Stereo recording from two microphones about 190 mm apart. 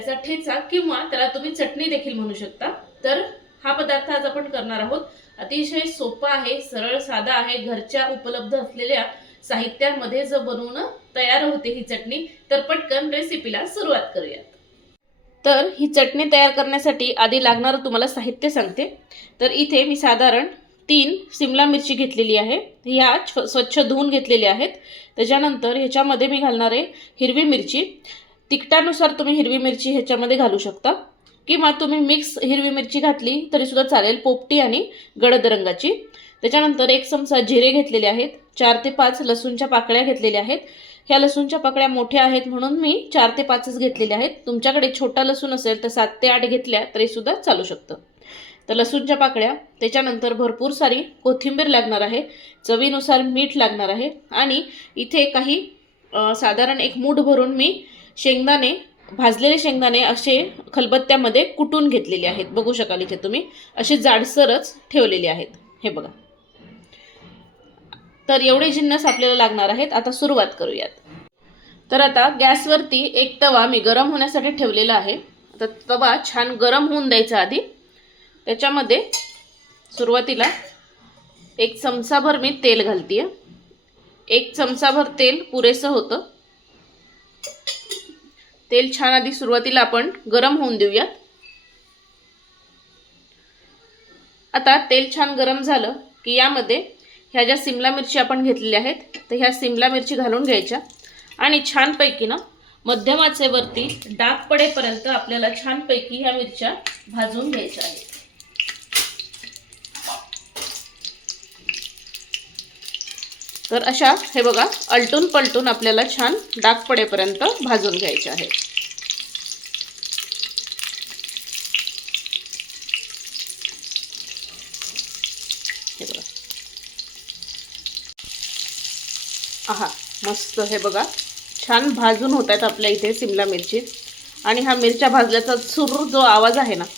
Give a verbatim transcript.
त्याचा ठेचा किंवा त्याला तुम्ही चटणी देखील म्हणू शकता। तर हा पदार्थ आज आपण करणार आहोत। अतिशय सोपा आहे, सरळ साधा आहे, घरच्या उपलब्ध असलेल्या साहित्यांमध्ये जो बनवून तयार होते ही चटणी। तर पटकन रेसिपीला सुरुवात करूयात। तर ही चटणी तयार करण्यासाठी आधी लागणारं तुम्हाला साहित्य सांगते। तर इथे मी साधारण तीन शिमला मिरची घेतलेली आहे, ह्या स्वच्छ धुवून घेतलेल्या आहेत। त्याच्यानंतर ह्याच्यामध्ये मी घालणार आहे हिरवी मिरची। तिखटानुसार तुम्ही हिरवी मिरची ह्याच्यामध्ये घालू शकता किंवा तुम्ही मिक्स हिरवी मिरची घातली तरी सुद्धा चालेल, पोपटी आणि गडद रंगाची। त्याच्यानंतर एक चमचा जिरे घेतलेले आहेत, चार ते पाच लसूणच्या पाकळ्या घेतलेल्या आहेत। ह्या लसूणच्या पाकळ्या मोठ्या आहेत म्हणून मी चार ते पाचच घेतलेल्या आहेत। तुमच्याकडे छोटा लसूण असेल तर सात ते आठ घेतल्या तरी सुद्धा चालू शकतं। तर लसूणच्या पाकळ्या, त्याच्यानंतर भरपूर सारी कोथिंबीर लागणार आहे, चवीनुसार मीठ लागणार आहे आणि इथे काही साधारण एक मूठ भरून मी शेंगदाणे, भाजलेले शेंगदाणे असे खलबत्त्यामध्ये कुटून घेतलेले आहेत। बघू शकाल इथे तुम्ही असे जाडसरच ठेवलेले आहेत, हे बघा। तर एवढे जिन्नस आपल्याला लागणार आहेत। आता सुरुवात करूयात। तर आता गॅसवरती एक तवा मी गरम होण्यासाठी ठेवलेला आहे। आता तवा छान गरम होऊन द्यायचा आधी। त्याच्यामध्ये सुरुवातीला एक चमचाभर मी तेल घालते। एक चमचाभर तेल पुरेसं होतं। तेल छान आधी सुरुवातीला आपण गरम होऊन देऊयात। आता तेल छान गरम झालं की यामध्ये ह्या ज्या शिमला मिरची आपण घेतलेल्या आहेत तर ह्या शिमला मिरची घालून घ्यायच्या आणि छानपैकी ना मध्यम आचेवरती डाग पडेपर्यंत आपल्याला छानपैकी ह्या मिरच्या भाजून घ्यायच्या आहेत। तर अशा हे बघा अलटून पलटून आपल्याला छान डाग पडेपर्यंत भाजून घ्यायचे आहे। हे बघा, आहा मस्त, हे बघा छान भाजून होत आहेत आपल्या इथे शिमला मिरची। आणि हा मिरच्या भाजल्याचा सुर जो आवाज आहे ना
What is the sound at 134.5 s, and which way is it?
Speech, 5° left (ahead or behind).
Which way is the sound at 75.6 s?
10° left (ahead or behind).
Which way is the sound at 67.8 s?
40° left (ahead or behind).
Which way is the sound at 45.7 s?
25° left (ahead or behind).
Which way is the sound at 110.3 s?
5° left (ahead or behind).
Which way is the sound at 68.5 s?
45° left (ahead or behind).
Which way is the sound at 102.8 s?
30° right (ahead or behind).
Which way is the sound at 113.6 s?
5° left (ahead or behind).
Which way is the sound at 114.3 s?
5° left (ahead or behind).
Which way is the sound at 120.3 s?
5° left (ahead or behind).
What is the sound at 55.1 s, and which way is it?
A woman's voice, 45° left (ahead or behind).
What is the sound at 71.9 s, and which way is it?
A woman's voice, 10° right (ahead or behind).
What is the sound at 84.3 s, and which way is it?
Speech, 5° right (ahead or behind).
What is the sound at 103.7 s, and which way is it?
Speech, 45° right (ahead or behind).